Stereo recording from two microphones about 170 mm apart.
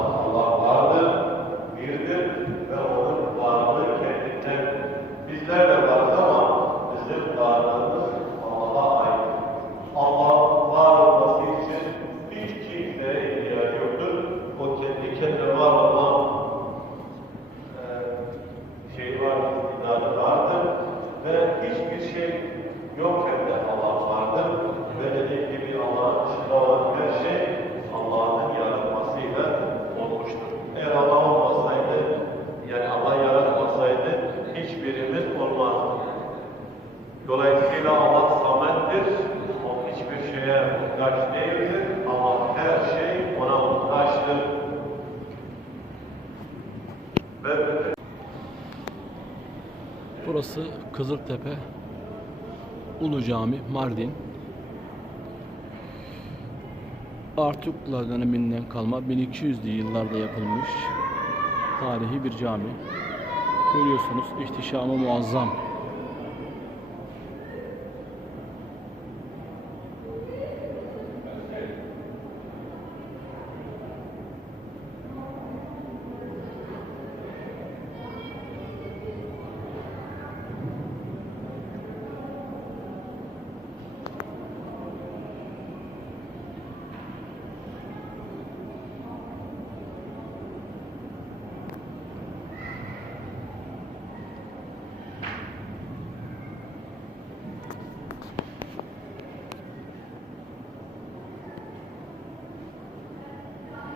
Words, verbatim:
Allah vardır, birdir ve onun varlığı kendinden. Bizler de varız ama bizim varlığımız Allah'a ait. Allah var olması için hiç kimseye ihtiyacı yoktur. O kendi kendine var olma e, şey var, istidadı vardır ve hiçbir şey yokken de Allah vardır. Ve dediğim gibi Allah'ın dışında olan her şey Allah'ın yaratmasıyla olmuştur. Eğer Allah olmasaydı, yani Allah yaratmasaydı hiçbirimiz olmazdı. Dolayısıyla Allah samettir, o hiçbir şeye muhtaç değildir ama her şey ona muhtaçtır. Ve burası Kızıltepe Ulu Cami, Mardin. Artuklar döneminden kalma bin iki yüzlü yıllarda yapılmış tarihi bir cami. Görüyorsunuz, ihtişamı muazzam.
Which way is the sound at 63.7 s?
10° left (ahead or behind).